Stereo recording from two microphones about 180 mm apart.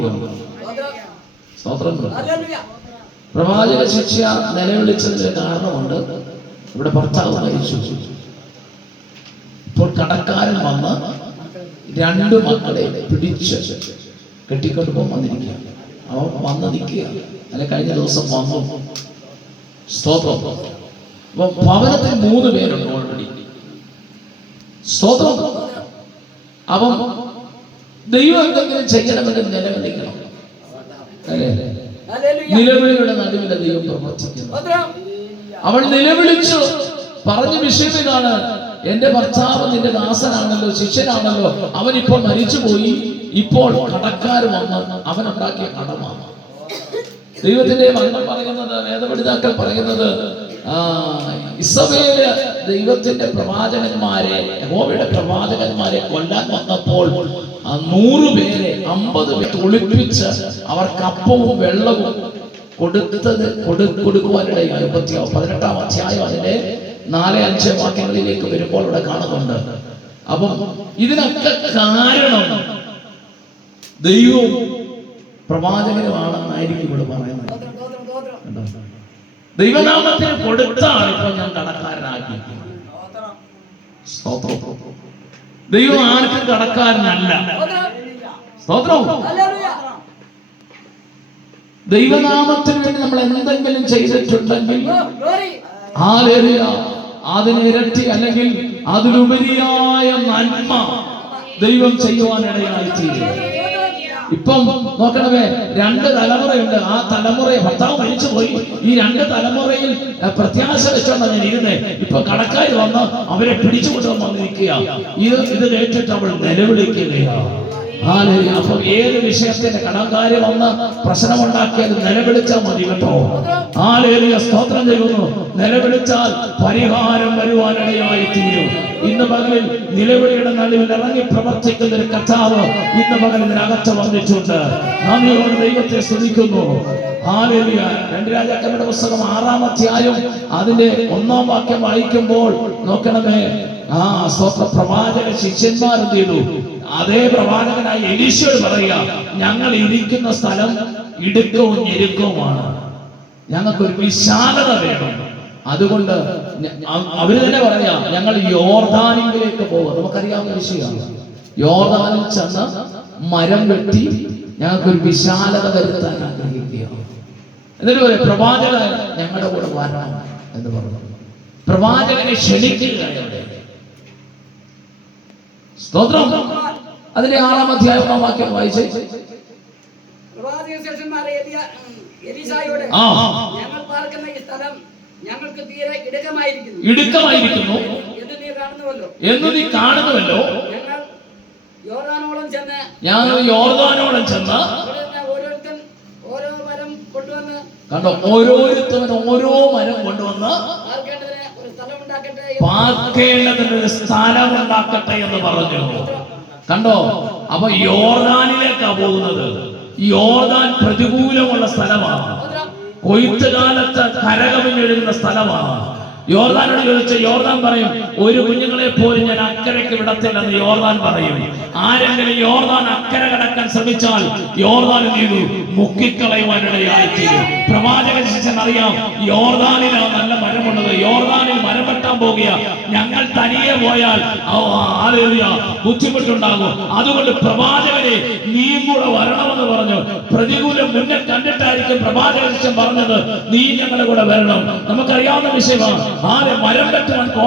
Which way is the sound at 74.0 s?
25° left (ahead or behind).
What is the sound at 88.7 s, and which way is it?
Music, 30° left (ahead or behind).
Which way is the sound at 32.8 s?
30° left (ahead or behind).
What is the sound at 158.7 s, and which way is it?
A man's voice, 20° left (ahead or behind).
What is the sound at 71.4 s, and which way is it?
Music, 20° left (ahead or behind).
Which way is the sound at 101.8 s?
25° left (ahead or behind).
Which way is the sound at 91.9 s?
30° left (ahead or behind).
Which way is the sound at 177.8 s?
25° left (ahead or behind).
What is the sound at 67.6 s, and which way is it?
Music, 25° left (ahead or behind).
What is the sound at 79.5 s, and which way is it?
Music, 25° left (ahead or behind).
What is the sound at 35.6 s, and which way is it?
A man's voice, 25° left (ahead or behind).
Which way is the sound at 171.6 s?
25° left (ahead or behind).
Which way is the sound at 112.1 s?
25° left (ahead or behind).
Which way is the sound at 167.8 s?
20° left (ahead or behind).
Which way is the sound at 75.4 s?
25° left (ahead or behind).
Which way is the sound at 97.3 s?
20° left (ahead or behind).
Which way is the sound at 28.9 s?
25° left (ahead or behind).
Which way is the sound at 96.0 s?
20° left (ahead or behind).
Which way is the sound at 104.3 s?
25° left (ahead or behind).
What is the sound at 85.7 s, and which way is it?
Music, 30° left (ahead or behind).